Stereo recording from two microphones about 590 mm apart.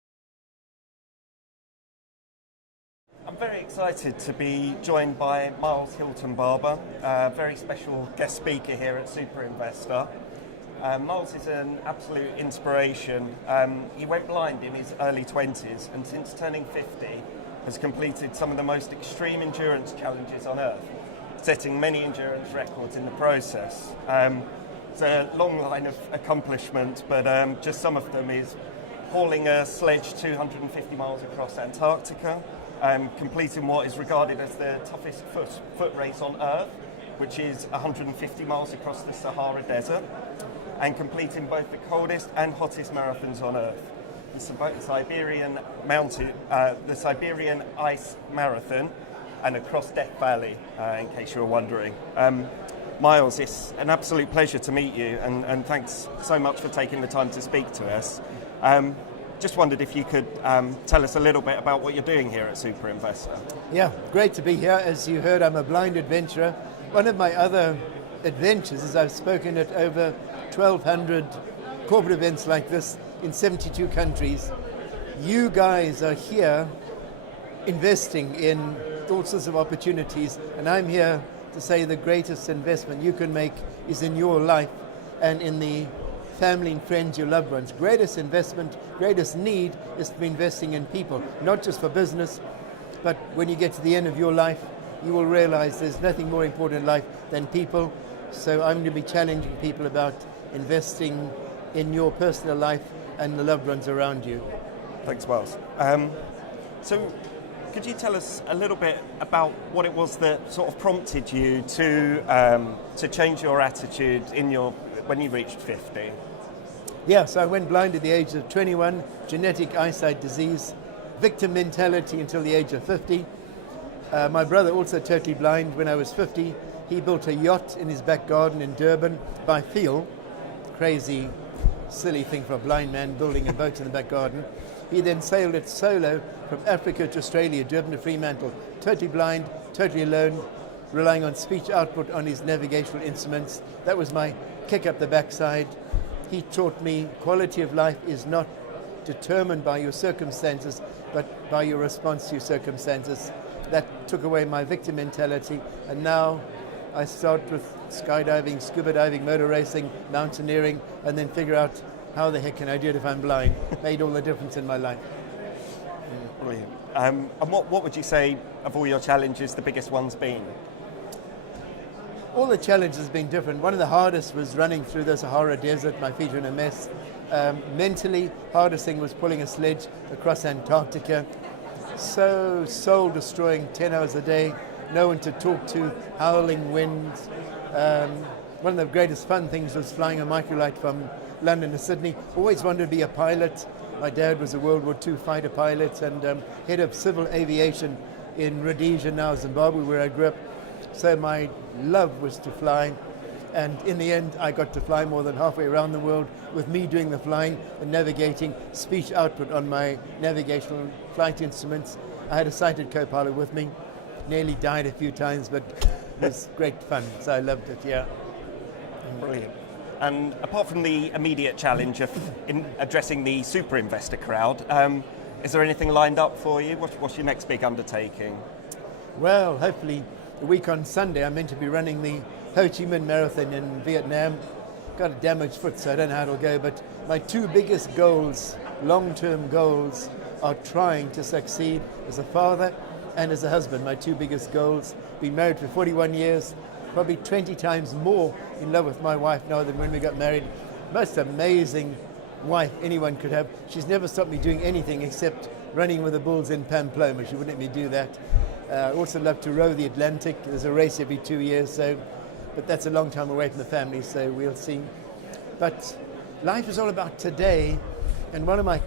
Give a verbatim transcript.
I'm very excited to be joined by Miles Hilton-Barber, a very special guest speaker here at Super Investor. Uh, Miles is an absolute inspiration. Um, he went blind in his early twenties and since turning fifty has completed some of the most extreme endurance challenges on earth, setting many endurance records in the process. Um, it's a long line of accomplishments, but um, just some of them is hauling a sledge two hundred fifty miles across Antarctica, um, completing what is regarded as the toughest foot, foot race on earth, which is one hundred fifty miles across the Sahara Desert, and completing both the coldest and hottest marathons on earth. The Siberian mountain, uh, the Siberian Ice Marathon, and across Death Valley, uh, in case you were wondering. Um, Miles, it's an absolute pleasure to meet you, and, and thanks so much for taking the time to speak to us. Um, just wondered if you could um, tell us a little bit about what you're doing here at Super Investor. Yeah, great to be here. As you heard, I'm a blind adventurer. One of my other adventures is I've spoken at over twelve hundred corporate events like this in seventy-two countries. You guys are here investing in all sorts of opportunities, and I'm here to say the greatest investment you can make is in your life and in the family and friends, your loved ones. Greatest investment, greatest need is to be investing in people, not just for business, but when you get to the end of your life, you will realize there's nothing more important in life than people. So I'm going to be challenging people about investing in your personal life and the loved ones around you. Thanks, Miles. Um, so could you tell us a little bit about what it was that sort of prompted you to um, to change your attitude in your when you reached fifty? Yeah, so I went blind at the age of twenty-one, genetic eyesight disease, victim mentality until the age of fifty. Uh, my brother, also totally blind, when I was fifty, he built a yacht in his back garden in Durban by feel. Crazy, silly thing for a blind man, building a boat in the back garden. He then sailed it solo from Africa to Australia, Durban to Fremantle, totally blind, totally alone, relying on speech output on his navigational instruments. That was my kick up the backside. He taught me quality of life is not determined by your circumstances, but by your response to your circumstances. That took away my victim mentality, and now I start with skydiving, scuba diving, motor racing, mountaineering, and then figure out how the heck can I do it if I'm blind? Made all the difference in my life. Brilliant. Um, and what, what would you say, of all your challenges, the biggest one's been? All the challenges have been different. One of the hardest was running through the Sahara Desert, my feet were in a mess. Um, mentally, hardest thing was pulling a sledge across Antarctica. So soul-destroying, ten hours a day, no one to talk to, howling winds. Um, one of the greatest fun things was flying a microlight from London to Sydney. Always wanted to be a pilot. My dad was a World War Two fighter pilot and um, head of civil aviation in Rhodesia, now Zimbabwe, where I grew up. So my love was to fly. And in the end, I got to fly more than halfway around the world with me doing the flying and navigating, speech output on my navigational flight instruments. I had a sighted co-pilot with me. Nearly died a few times, but it was great fun, so I loved it, yeah. Brilliant. And apart from the immediate challenge of in addressing the super investor crowd, um, is there anything lined up for you? What, what's your next big undertaking? Well, hopefully a week on Sunday, I'm meant to be running the Ho Chi Minh Marathon in Vietnam. Got a damaged foot, so I don't know how it'll go, but my two biggest goals, long-term goals, are trying to succeed as a father and as a husband. My two biggest goals, been married for forty-one years, probably twenty times more in love with my wife now than when we got married. Most amazing wife anyone could have. She's never stopped me doing anything except running with the bulls in Pamplona. She wouldn't let me do that. I uh, also love to row the Atlantic. There's a race every two years, so, but that's a long time away from the family, so we'll see. But life is all about today, and one of my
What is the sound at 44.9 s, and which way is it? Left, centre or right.
A man's voice, left.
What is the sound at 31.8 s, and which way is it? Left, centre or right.
A man's voice, left.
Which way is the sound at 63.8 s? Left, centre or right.
Right.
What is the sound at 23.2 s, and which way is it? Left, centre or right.
A man's voice, left.